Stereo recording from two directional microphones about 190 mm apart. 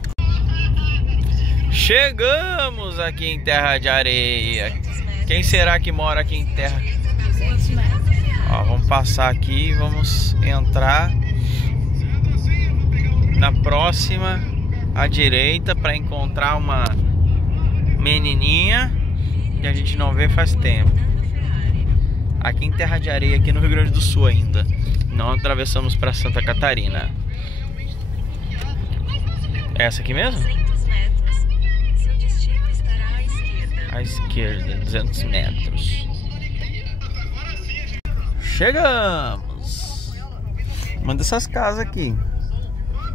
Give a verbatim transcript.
Chegamos aqui em Terra de Areia. Quem será que mora aqui em Terra? Ó, vamos passar aqui e vamos entrar na próxima à direita para encontrar uma menininha que a gente não vê faz tempo. Aqui em Terra de Areia, aqui no Rio Grande do Sul ainda. Não atravessamos para Santa Catarina. É essa aqui mesmo? À esquerda, duzentos metros. Chegamos! Uma dessas casas aqui.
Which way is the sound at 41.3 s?
20° left (ahead or behind).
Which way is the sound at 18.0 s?
10° left (ahead or behind).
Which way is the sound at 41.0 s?
35° left (ahead or behind).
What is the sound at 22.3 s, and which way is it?
Speech, 20° left (ahead or behind).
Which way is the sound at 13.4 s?
Centre (ahead or behind).